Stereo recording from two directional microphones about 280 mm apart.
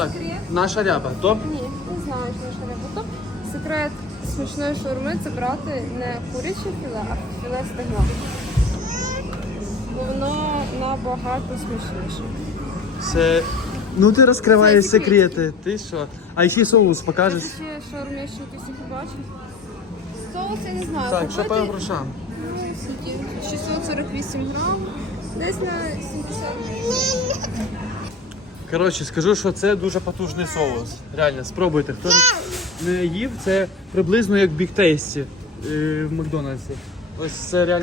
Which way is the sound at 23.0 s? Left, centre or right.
Right.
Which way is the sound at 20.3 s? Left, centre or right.
Right.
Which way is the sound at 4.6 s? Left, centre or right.
Centre.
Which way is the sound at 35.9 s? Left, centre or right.
Centre.